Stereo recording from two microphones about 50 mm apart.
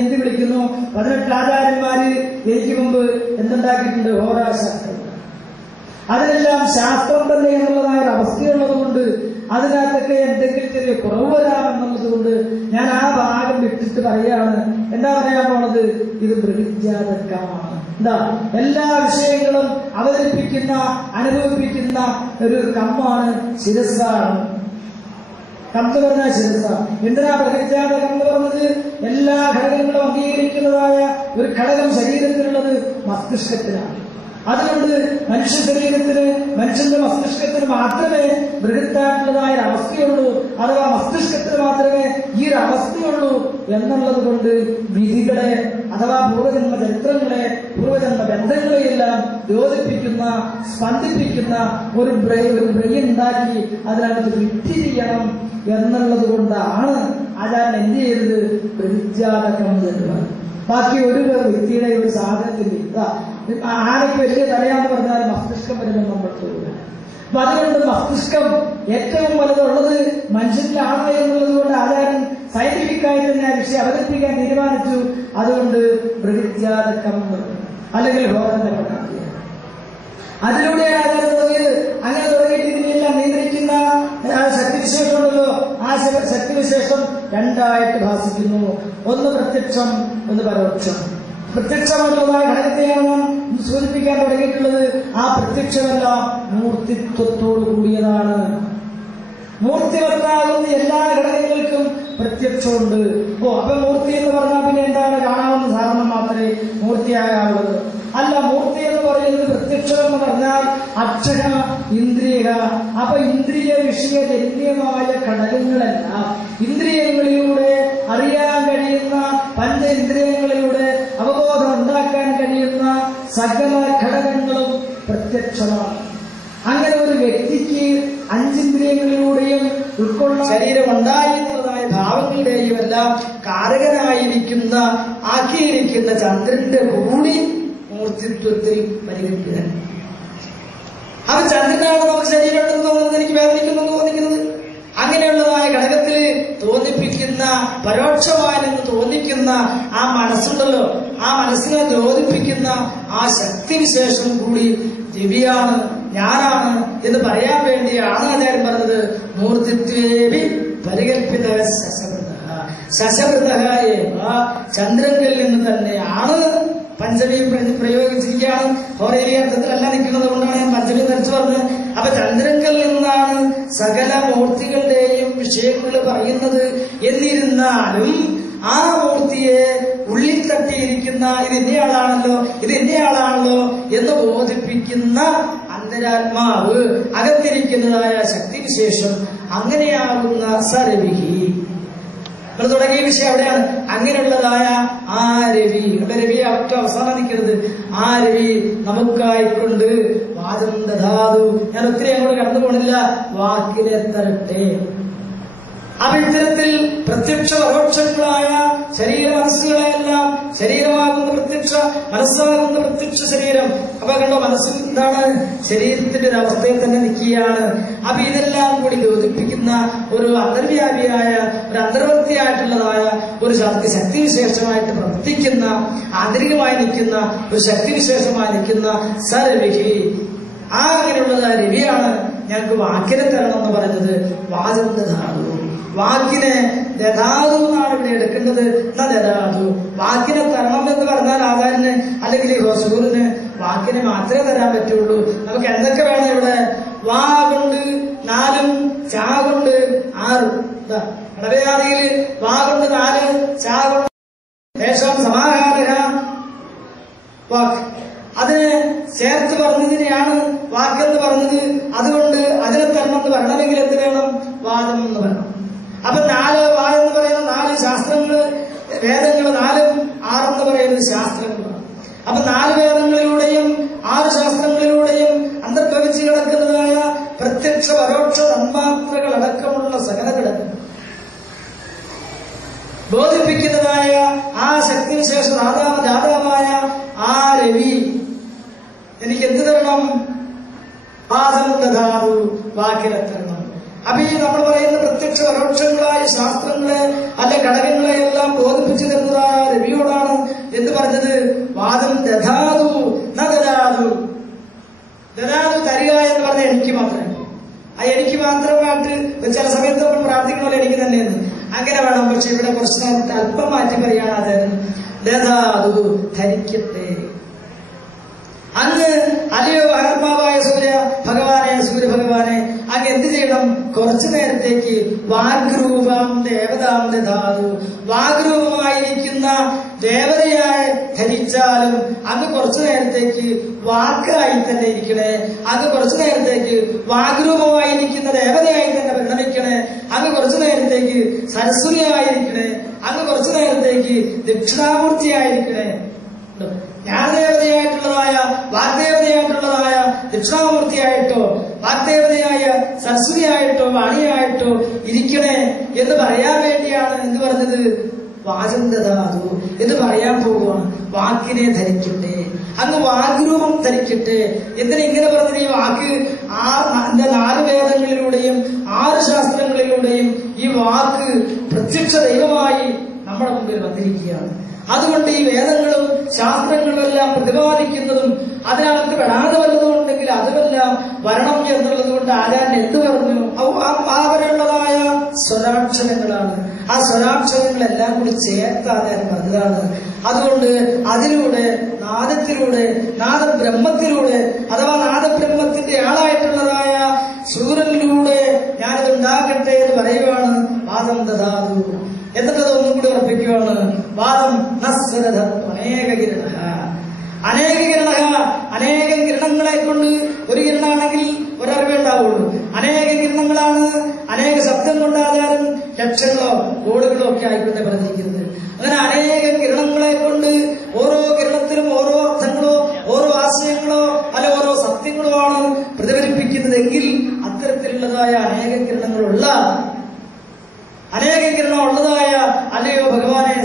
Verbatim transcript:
എന്ത് വിളിക്കുന്നു? പതിനെട്ട് ആചാര്യന്മാര് എനിക്ക് മുമ്പ് എന്തുണ്ടാക്കിയിട്ടുണ്ട്? ഹോരാശാസ്ത്രം. അതിനെല്ലാം ശാസ്ത്രം തന്നെ എന്നുള്ളതായ ഒരു അവസ്ഥയുള്ളത് കൊണ്ട് അതിനകത്തൊക്കെ എന്തെങ്കിലും ചെറിയ കുറവ് വരാമെന്നുള്ളത് കൊണ്ട് ഞാൻ ആ ഭാഗം വിട്ടിട്ട് പറയാണ്. എന്താ പറയാൻ പോണത്? ഇത് ബൃഹജ്ജാതകമാണ്. എന്താ? എല്ലാ വിഷയങ്ങളും അവതരിപ്പിക്കുന്ന അനുഭവിപ്പിക്കുന്ന ഒരു കമ്മാണ്, ശിരസ്സാണ്. കമ്പ് പറഞ്ഞ ശിരസ. എന്തിനാ ബൃഹജ്ജാതകം എന്ന് പറഞ്ഞത്? എല്ലാ ഘടകങ്ങളും അംഗീകരിക്കുന്നതായ ഒരു ഘടകം ശരീരത്തിലുള്ളത് മസ്തിഷ്കത്തിനാണ്. അതുകൊണ്ട് മനുഷ്യ ശരീരത്തിന്, മനുഷ്യന്റെ മസ്തിഷ്കത്തിന് മാത്രമേ ബൃഹത്തായിട്ടുള്ളതായ ഒരു അവസ്ഥയുള്ളൂ, അഥവാ മസ്തിഷ്കത്തിന് മാത്രമേ ഈ ഒരു അവസ്ഥയുള്ളൂ എന്നുള്ളത് കൊണ്ട് വിധികളെ അഥവാ പൂർവജന്മ ചരിത്രങ്ങളെ, പൂർവജന്മ ബന്ധങ്ങളെയെല്ലാം യോജിപ്പിക്കുന്ന, സ്പന്ദിപ്പിക്കുന്ന ഒരു ബ്രെയിൻ ഒരു ബ്രെയിൻ ഉണ്ടാക്കി അതിനകത്ത് വിധി ചെയ്യണം എന്നുള്ളത് കൊണ്ടാണ് ആചാര്യൻ എന്ത് ചെയ്തത്? ബൃഹജ്ജാതകം എന്ന് പറയും. ബാക്കി ഒരു വ്യക്തിയുടെ ഒരു സാധനത്തിന്റെ ആനയ്ക്ക് വലിയ തലയാന്ന് പറഞ്ഞാൽ മസ്തിഷ്കം വരുമ്പോൾ നമ്മൾ തോന്നുക. അപ്പൊ അതുകൊണ്ട് മസ്തിഷ്കം ഏറ്റവും വലുതുള്ളത് മനുഷ്യനിലാണ് എന്നുള്ളത് കൊണ്ട് ആചാര്യൻ സയന്റിഫിക്കായി തന്നെ ആ വിഷയം അവതരിപ്പിക്കാൻ തീരുമാനിച്ചു. അതുകൊണ്ട് ബൃഹജ്ജാതകം അല്ലെങ്കിൽ ഹോറന്റെ പ്രകാരം അതിലൂടെയാണ് ആചാര്യൻ തുടങ്ങിയത്. അങ്ങനെ തുടങ്ങിയിട്ട് ഇതിനെല്ലാം നിയന്ത്രിക്കുന്ന ശക്തിവിശേഷം ഉണ്ടല്ലോ, ആ ശക്തിവിശേഷം രണ്ടായിട്ട് ഭാസിക്കുന്നു. ഒന്ന് പ്രത്യക്ഷം, ഒന്ന് പരോക്ഷം. പ്രത്യക്ഷമായിട്ടുള്ളതായ ഘടകത്തെയാണ് നാം സൂചിപ്പിക്കാൻ തുടങ്ങിയിട്ടുള്ളത്. ആ പ്രത്യക്ഷമെല്ലാം മൂർത്തിത്വത്തോടു കൂടിയതാണ്. മൂർത്തിവത്താകുന്ന എല്ലാ ഘടകങ്ങൾക്കും പ്രത്യക്ഷമുണ്ട്. ഓ അപ്പൊ മൂർത്തി എന്ന് പറഞ്ഞാൽ പിന്നെ എന്താണ്? കാണാവുന്ന സാധനം മാത്രമേ മൂർത്തിയാകാവുള്ളത്. അല്ല, മൂർത്തി എന്ന് പറയുന്നത് പ്രത്യക്ഷം എന്ന് പറഞ്ഞാൽ അക്ഷര ഇന്ദ്രിയ. അപ്പൊ ഇന്ദ്രിയ വിഷയജന്യമായ ഘടകങ്ങളെല്ലാം ഇന്ദ്രിയങ്ങളിലൂടെ അറിയാൻ കഴിയുന്ന, പഞ്ച ഇന്ദ്രിയങ്ങളിലൂടെ അവബോധം ഉണ്ടാക്കാൻ കഴിയുന്ന സകല ഘടകങ്ങളും പ്രത്യക്ഷമാണ്. അങ്ങനെ ഒരു വ്യക്തിക്ക് അഞ്ചിന്ദ്രിയങ്ങളിലൂടെയും ഉൾക്കൊള്ള ശരീരം ഉണ്ടായിരുന്നതായ ഭാവങ്ങളുടെയും എല്ലാം കാരകനായിരിക്കുന്ന, ആക്കിയിരിക്കുന്ന ചന്ദ്രന്റെ കൂടി മൂർത്തിത്വത്തിൽ പരിഗണിക്കുക. അത് ചന്ദ്രനാണ് നമുക്ക് ശരീരം ഉണ്ടെന്ന് തോന്നുന്നത്, എനിക്ക് വേദനിക്കുന്നു തോന്നിക്കുന്നത്. അങ്ങനെയുള്ളതായ ഘടകത്തിൽ തോന്നിപ്പിക്കുന്ന, പരോക്ഷമായെന്ന് തോന്നിക്കുന്ന ആ മനസ്സുണ്ടല്ലോ, ആ മനസ്സിനെ ദ്യോതിപ്പിക്കുന്ന ആ ശക്തിവിശേഷം കൂടി ദിവ്യാണ്, ഞാനാണ് എന്ന് പറയാൻ വേണ്ടിയാണ് ആചാര്യൻ പറഞ്ഞത് മൂർത്തിത്വേവി പരികൽപ്പിത ശശവൃത. ശശവൃത ചന്ദ്രനിൽ നിന്ന് തന്നെയാണ് പഞ്ചമി പ്രയോഗിച്ചിരിക്കുകയാണ്. ഹോറേലിയ അർത്ഥത്തിലല്ല നിൽക്കുന്നത് കൊണ്ടാണ് ഞാൻ പഞ്ചമി ധരിച്ചു പറഞ്ഞത്. അപ്പൊ ചന്ദ്രനിൽ നിന്നാണ് സകല മൂർത്തികളുടെയും വിഷയങ്ങൾ പറയുന്നത്. എന്നിരുന്നാലും ആ മൂർത്തിയെ ഉള്ളിൽ തട്ടിയിരിക്കുന്ന ഇത് ഇന്നയാളാണല്ലോ, ഇത് ഇന്നയാളാണല്ലോ എന്ന് ബോധിപ്പിക്കുന്ന അന്തരാത്മാവ്, അകത്തിരിക്കുന്നതായ ശക്തിവിശേഷം, അങ്ങനെയാകുന്ന സരവിഹി തുടങ്ങിയ വിഷയം അവിടെയാണ്. അങ്ങനെയുള്ളതായ ആ രവി, ഇവിടെ രവി ഒറ്റ അവസാനം നിൽക്കുന്നത്, ആ രവി നമുക്കായിക്കൊണ്ട് വാചം ദധാതു. ഞാൻ ഒത്തിരി അങ്ങോട്ട് കടന്നു പോണില്ല, വാക്കിനെ തരട്ടെ. അപ്പൊ ഇത്തരത്തിൽ പ്രത്യക്ഷ പരോക്ഷങ്ങളായ ശരീര മനസ്സുകളെല്ലാം, ശരീരമാകുന്ന പ്രത്യക്ഷ, മനസ്സാകുന്ന പ്രത്യക്ഷ ശരീരം. അപ്പൊ കണ്ടോ, മനസ്സിൽ എന്താണ്? ശരീരത്തിന്റെ ഒരു അവസ്ഥയിൽ തന്നെ നിൽക്കുകയാണ്. അപ്പൊ ഇതെല്ലാം കൂടി യോജിപ്പിക്കുന്ന ഒരു അന്തർവ്യാപിയായ, ഒരു അന്തർവർത്തിയായിട്ടുള്ളതായ ഒരു ശക്തി ശക്തിവിശേഷമായിട്ട് പ്രവർത്തിക്കുന്ന, ആന്തരികമായി നിൽക്കുന്ന ഒരു ശക്തിവിശേഷമായി നിൽക്കുന്ന സരവിഹി ആ അങ്ങനെയുള്ള നബിയാണ് ഞങ്ങൾക്ക് വാക്കിനെ തരണം എന്ന് പറഞ്ഞത്. വാചന്റെ ധാതു, വാക്കിനെ ദധാതു എന്നാണ് ഇവിടെ എടുക്കേണ്ടത്. ദധാതു വാക്കിനെ തരണം എന്ന് പറഞ്ഞാൽ ആധാരിന് അല്ലെങ്കിൽ റസൂലിന് വാക്കിനെ മാത്രമേ തരാൻ പറ്റുള്ളൂ. നമുക്ക് എന്തൊക്കെ വേണം ഇവിടെ? വാ കൊണ്ട് നാലും, ചാ കൊണ്ട് ആറും. ഇടവയാറിയിൽ വാ കൊണ്ട് നാല്, ചാ കൊണ്ട് ശേഷം സമാഹാര വാക്ക്. അതിനെ ചേർത്ത് പറഞ്ഞതിനെയാണ് വാക്കെന്ന് പറഞ്ഞത്. അതുകൊണ്ട് അതിനെ തരണം എന്ന് പറയണമെങ്കിൽ എന്ത് വേണം? വാദം എന്ന് പറയണം. അപ്പൊ നാല് വാ എന്ന് പറയുന്ന നാല് ശാസ്ത്രങ്ങള്, വേദങ്ങൾ നാലും ആറെന്ന് പറയുന്നത് ശാസ്ത്രങ്ങളാണ്. അപ്പൊ നാല് വേദങ്ങളിലൂടെയും ആറ് ശാസ്ത്രങ്ങളിലൂടെയും അന്തർഭവിച്ച് കിടക്കുന്നതായ പ്രത്യക്ഷ പരോക്ഷ തന്മാത്രകൾ അടക്കമുള്ള സകല ഘടകങ്ങൾ ബോധിപ്പിക്കുന്നതായ ആ ശക്തിവിശേഷ ദാതാമ ദാതാവായ ആ രവി എനിക്ക് എന്ത് തരണം? വാദം ദധാതു, വാക്കിനെ തരണം. അപ്പൊ ഈ നമ്മൾ പറയുന്ന പ്രത്യക്ഷ പരോക്ഷങ്ങളായ ശാസ്ത്രങ്ങളെ അല്ലെ ഘടകങ്ങളെ എല്ലാം ബോധിപ്പിച്ചു തരുന്നതായ രവിയോടാണ് എന്ത് പറഞ്ഞത്? വാദം ദധാതു നദാതു. ദധാതു തരിക എന്ന് പറഞ്ഞ എനിക്ക് മാത്രമേ, ആ എനിക്ക് മാത്രമായിട്ട് ചില സമയത്ത് നമ്മൾ പ്രാർത്ഥിക്കണമല്ലോ എനിക്ക് തന്നെയെന്ന്, അങ്ങനെ വേണം. പക്ഷെ ഇവിടെ കുറച്ച് നേരത്തെ അല്പം മാറ്റി പറയാണ് അത് ദധാതു ധരിക്കട്ടെ. അങ്ങ് അല്ലയോ ആത്മാവായ സൂര്യ ഭഗവാനെ, സൂര്യഭഗവാനെ അങ്ങ് എന്ത് ചെയ്യണം? കുറച്ചു നേരത്തേക്ക് വാഗ്രൂപം ദേവതാം ദധാതു, വാഗ്രൂപമായിരിക്കുന്ന ദേവതയായി ധരിച്ചാലും അങ്ങ് കുറച്ചു നേരത്തേക്ക് വാക്കായി തന്നെ ഇരിക്കണേ. അങ്ങ് കുറച്ചു നേരത്തേക്ക് വാഗ്രൂപമായിരിക്കുന്ന ദേവതയായി തന്നെ പരിണമിക്കണേ. അങ്ങ് കുറച്ചു നേരത്തേക്ക് സരസ്വതിയായിരിക്കണേ. അങ്ങ് കുറച്ചു നേരത്തേക്ക് ദക്ഷിണാമൂർത്തിയായിരിക്കണേ. ജ്ഞാനദേവതയായിട്ടുള്ളതായ വാഗ്ദേവതയായിട്ടുള്ളതായ ദക്ഷിണാമൂർത്തിയായിട്ടോ വാഗ്ദേവതയായ സരസ്വതിയായിട്ടോ വാണിയായിട്ടോ ഇരിക്കണേ എന്ന് പറയാൻ വേണ്ടിയാണ് എന്ത് പറഞ്ഞത്? വാചന്തധാതു എന്ന് പറയാൻ പോവുകയാണ്. വാക്കിനെ ധരിക്കട്ടെ, അങ്ങ് വാഗ്രൂപം ധരിക്കട്ടെ. എന്തിനാ ഇങ്ങനെ പറഞ്ഞത്? ഈ വാക്ക് ആ നാല് വേദങ്ങളിലൂടെയും ആറ് ശാസ്ത്രങ്ങളിലൂടെയും ഈ വാക്ക് പ്രത്യക്ഷ ദൈവമായി നമ്മുടെ മുമ്പിൽ വന്നിരിക്കുകയാണ്. അതുകൊണ്ട് ഈ വേദങ്ങളും ശാസ്ത്രങ്ങളും എല്ലാം പ്രതിപാദിക്കുന്നതും അതിനകത്ത് പെടാതെ വല്ലതും ഉണ്ടെങ്കിൽ അതുമെല്ലാം വരണം എന്നുള്ളത് കൊണ്ട് ആരാൻ എന്ത് പറഞ്ഞു? അവരുള്ളതായ സ്വരാക്ഷരങ്ങളാണ്. ആ സ്വരാക്ഷരങ്ങളെല്ലാം കൂടി ചേർത്ത് ആരാൻ പറഞ്ഞതാണ്. അതുകൊണ്ട് അതിലൂടെ നാദത്തിലൂടെ നാദബ്രഹ്മത്തിലൂടെ അഥവാ നാദബ്രഹ്മത്തിന്റെ ആളായിട്ടുള്ളതായ സൂര്യനിലൂടെ ഞാനിത് ഉണ്ടാക്കട്ടെ എന്ന് പറയുവാണ്. വാദം ദധാതു. എന്നിട്ട് ഒന്നും കൂടി ഉറപ്പിക്കുകയാണ്. വാദം അനേക കിരണ, അനേക കിരണ, അനേകം കിരണങ്ങളെ കൊണ്ട് ഒരു കിരണാണെങ്കിൽ ഒരറിവേ ഉണ്ടാവുള്ളൂ. അനേക കിരണങ്ങളാണ്. അനേക ശബ്ദം കൊണ്ടാകാനും ലക്ഷങ്ങളോ കോടികളോ ഒക്കെ ആയിക്കൊണ്ടേ പറഞ്ഞിരിക്കുന്നത്. അങ്ങനെ അനേക കിരണങ്ങളെ കൊണ്ട് ഓരോ കിരണത്തിലും ഓരോ അർത്ഥങ്ങളോ ഓരോ ആശയങ്ങളോ അല്ല ഓരോ സത്യങ്ങളോ ആണ് പ്രതിഫലിപ്പിക്കുന്നതെങ്കിൽ അത്തരത്തിലുള്ളതായ അനേക കിരണങ്ങളുള്ള അനേക കിരണം ഉള്ളതായ അല്ലയോ ഭഗവാനെ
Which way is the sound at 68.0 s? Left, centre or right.
Right.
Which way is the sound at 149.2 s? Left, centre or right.
Right.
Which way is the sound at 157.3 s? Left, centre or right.
Right.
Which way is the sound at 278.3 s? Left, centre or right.
Right.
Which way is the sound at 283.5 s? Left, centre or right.
Right.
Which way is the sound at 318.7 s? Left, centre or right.
Right.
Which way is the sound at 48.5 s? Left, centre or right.
Right.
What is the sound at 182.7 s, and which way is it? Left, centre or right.
Speech, right.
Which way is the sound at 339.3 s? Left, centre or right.
Right.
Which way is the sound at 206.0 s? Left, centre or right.
Right.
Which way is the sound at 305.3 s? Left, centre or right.
Right.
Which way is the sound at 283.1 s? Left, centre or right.
Right.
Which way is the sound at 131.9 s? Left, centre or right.
Right.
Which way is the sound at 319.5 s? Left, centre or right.
Right.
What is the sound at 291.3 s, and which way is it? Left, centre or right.
A man's voice, right.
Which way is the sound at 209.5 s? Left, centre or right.
Right.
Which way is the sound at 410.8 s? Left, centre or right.
Right.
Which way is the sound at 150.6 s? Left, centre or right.
Right.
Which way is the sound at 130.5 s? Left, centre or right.
Right.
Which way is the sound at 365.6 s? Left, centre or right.
Right.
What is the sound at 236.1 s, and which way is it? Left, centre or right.
A man's voice, right.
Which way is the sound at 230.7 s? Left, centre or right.
Right.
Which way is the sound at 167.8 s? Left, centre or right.
Right.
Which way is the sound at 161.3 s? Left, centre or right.
Right.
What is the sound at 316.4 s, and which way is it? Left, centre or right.
Speech, right.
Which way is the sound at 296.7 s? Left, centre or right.
Right.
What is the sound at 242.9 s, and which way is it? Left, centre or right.
A man's voice, right.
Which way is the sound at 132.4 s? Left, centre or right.
Right.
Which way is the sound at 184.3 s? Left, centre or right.
Right.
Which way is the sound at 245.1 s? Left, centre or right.
Right.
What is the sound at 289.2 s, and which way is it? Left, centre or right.
A man's voice, right.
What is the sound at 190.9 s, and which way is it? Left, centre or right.
A man's voice, right.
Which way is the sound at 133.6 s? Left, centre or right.
Right.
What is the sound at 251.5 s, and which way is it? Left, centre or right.
A man's voice, right.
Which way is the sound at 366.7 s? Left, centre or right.
Right.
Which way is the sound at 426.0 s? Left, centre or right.
Right.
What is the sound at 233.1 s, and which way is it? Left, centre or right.
A man's voice, right.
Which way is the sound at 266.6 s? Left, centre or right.
Right.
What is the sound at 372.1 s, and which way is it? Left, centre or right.
Speech, right.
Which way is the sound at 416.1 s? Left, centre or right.
Right.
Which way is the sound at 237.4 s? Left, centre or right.
Right.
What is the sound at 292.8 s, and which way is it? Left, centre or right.
A man's voice, right.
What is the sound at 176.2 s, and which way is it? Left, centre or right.
A man's voice, right.